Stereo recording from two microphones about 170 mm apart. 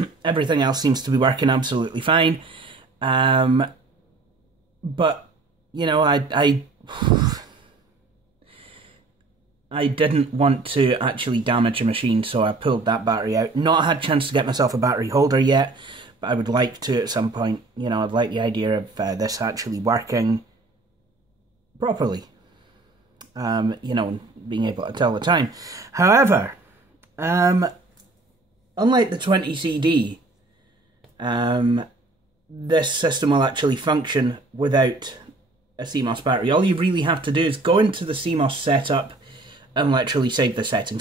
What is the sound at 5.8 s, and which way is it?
Speech, 25° right (ahead or behind).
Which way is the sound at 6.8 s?
25° right (ahead or behind).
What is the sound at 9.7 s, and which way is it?
Speech, 30° right (ahead or behind).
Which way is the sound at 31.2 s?
25° right (ahead or behind).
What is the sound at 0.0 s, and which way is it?
Speech, 30° right (ahead or behind).